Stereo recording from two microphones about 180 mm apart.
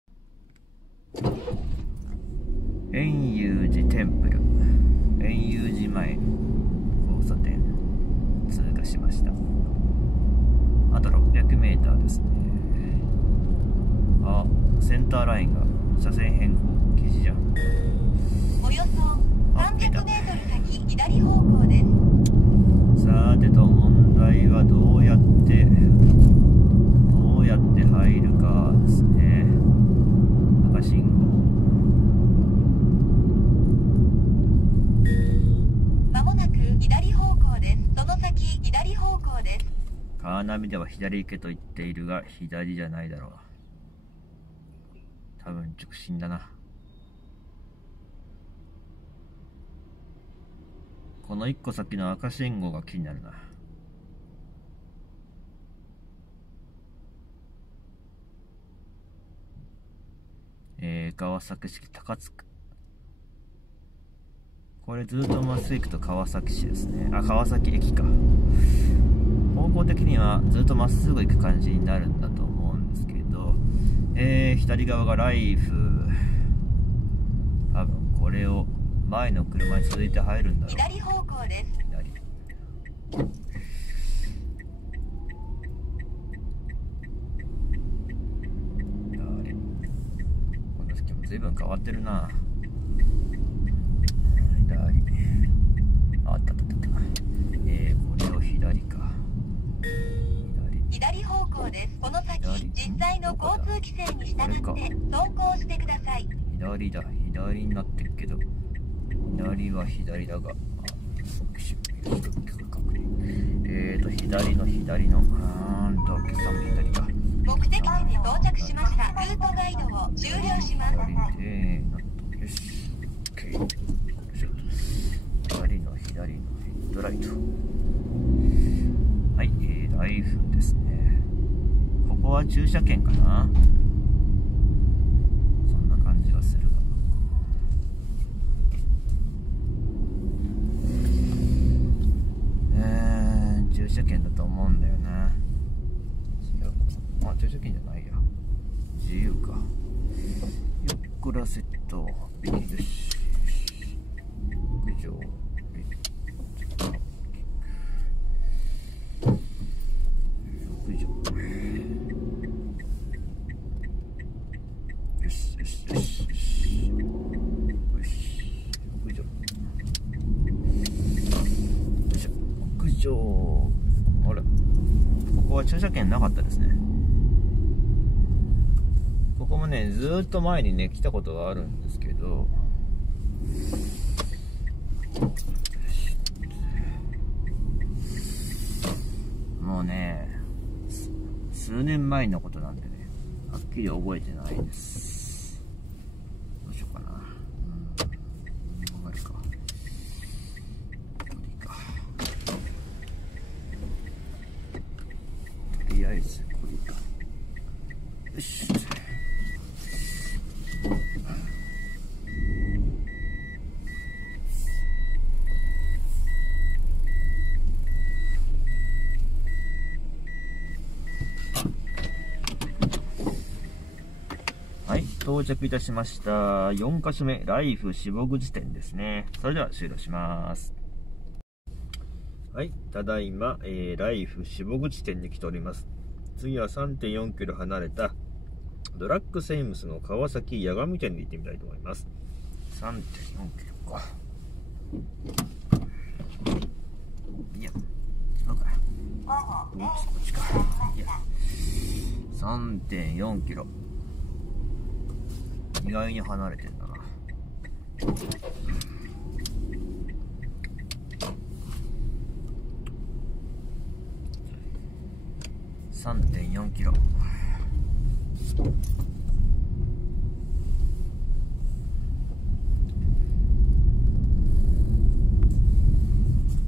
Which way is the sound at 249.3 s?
40° left (ahead or behind).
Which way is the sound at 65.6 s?
5° right (ahead or behind).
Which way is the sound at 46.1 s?
10° right (ahead or behind).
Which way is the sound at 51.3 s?
10° right (ahead or behind).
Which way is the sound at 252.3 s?
15° right (ahead or behind).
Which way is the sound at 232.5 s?
Centre (ahead or behind).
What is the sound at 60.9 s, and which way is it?
Speech, 10° right (ahead or behind).